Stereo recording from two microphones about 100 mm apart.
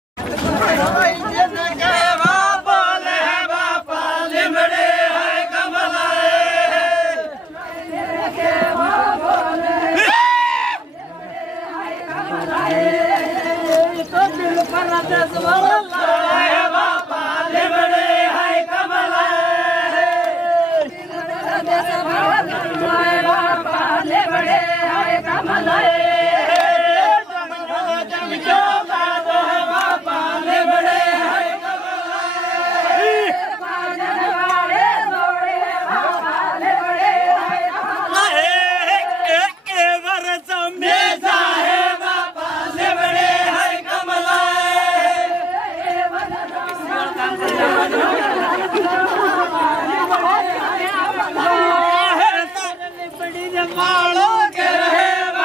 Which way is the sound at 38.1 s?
Centre (ahead or behind).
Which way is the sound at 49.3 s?
15° right (ahead or behind).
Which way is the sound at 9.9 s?
5° left (ahead or behind).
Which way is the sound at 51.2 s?
5° right (ahead or behind).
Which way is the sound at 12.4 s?
Centre (ahead or behind).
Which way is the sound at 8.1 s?
20° right (ahead or behind).